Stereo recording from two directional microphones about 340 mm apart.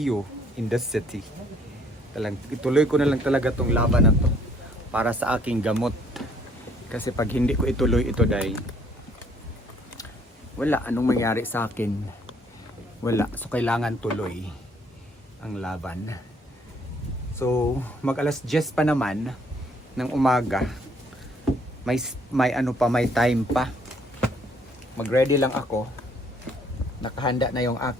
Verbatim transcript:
in the city. Talag, ituloy ko na lang talaga tong laban na to para sa aking gamot. Kasi pag hindi ko ituloy ito dahil wala anong mangyari sa akin. Wala. So kailangan tuloy ang laban. So mag alas diyes pa naman ng umaga. May, may ano pa, may time pa. Mag ready lang ako. Nakahanda na yung aking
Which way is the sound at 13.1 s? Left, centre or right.
Centre.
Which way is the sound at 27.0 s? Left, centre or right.
Centre.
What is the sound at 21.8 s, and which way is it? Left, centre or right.
Speech, centre.